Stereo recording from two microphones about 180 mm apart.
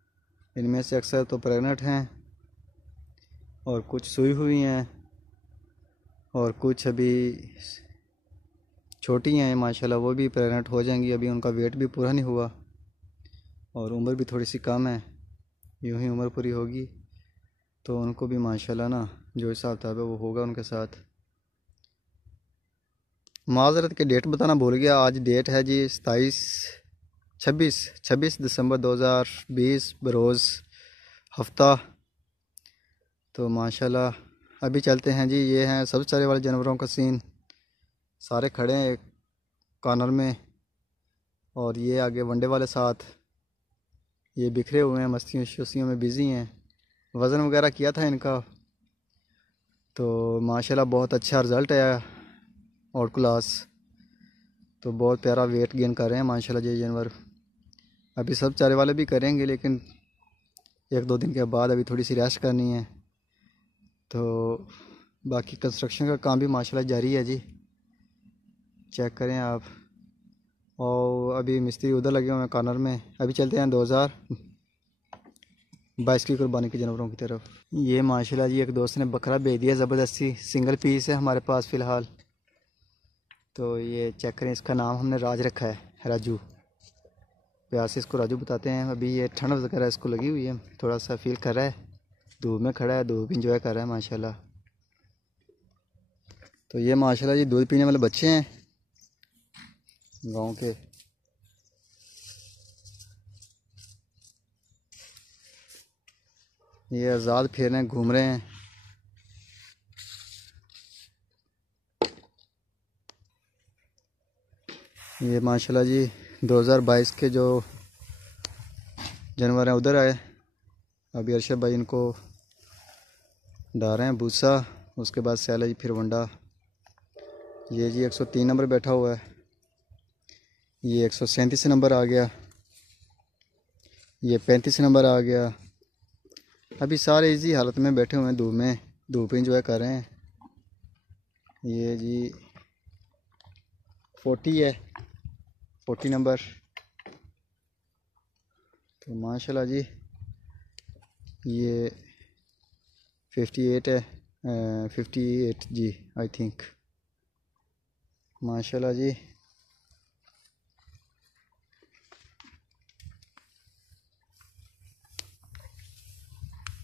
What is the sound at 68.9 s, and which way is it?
Speech, 15° left (ahead or behind).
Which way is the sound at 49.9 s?
15° left (ahead or behind).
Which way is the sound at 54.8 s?
15° left (ahead or behind).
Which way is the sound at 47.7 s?
10° left (ahead or behind).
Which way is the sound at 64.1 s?
20° left (ahead or behind).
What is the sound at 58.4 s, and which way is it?
Speech, 15° left (ahead or behind).